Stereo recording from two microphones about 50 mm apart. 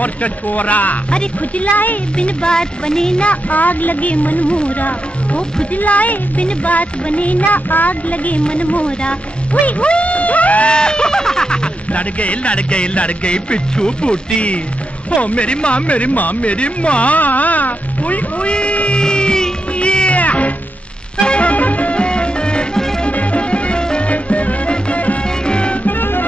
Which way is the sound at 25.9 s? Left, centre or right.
Left.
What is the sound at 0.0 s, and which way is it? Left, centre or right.
Speech, left.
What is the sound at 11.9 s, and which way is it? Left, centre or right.
Speech, left.